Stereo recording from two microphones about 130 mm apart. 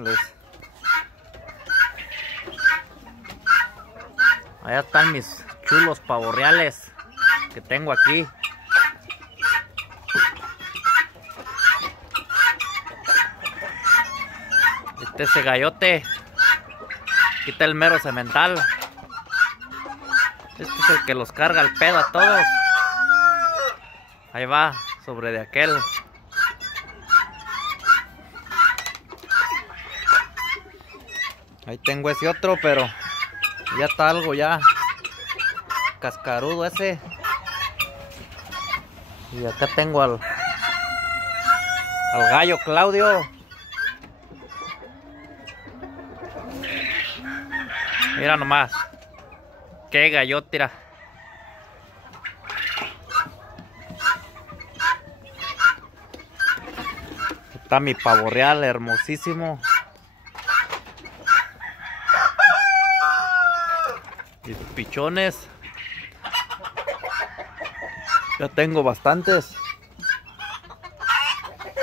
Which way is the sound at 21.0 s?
5° left (ahead or behind).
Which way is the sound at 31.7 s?
5° right (ahead or behind).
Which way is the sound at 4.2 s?
15° right (ahead or behind).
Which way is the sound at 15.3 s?
5° left (ahead or behind).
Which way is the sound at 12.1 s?
35° left (ahead or behind).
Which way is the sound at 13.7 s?
55° left (ahead or behind).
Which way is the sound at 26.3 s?
50° left (ahead or behind).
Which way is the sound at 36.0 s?
5° right (ahead or behind).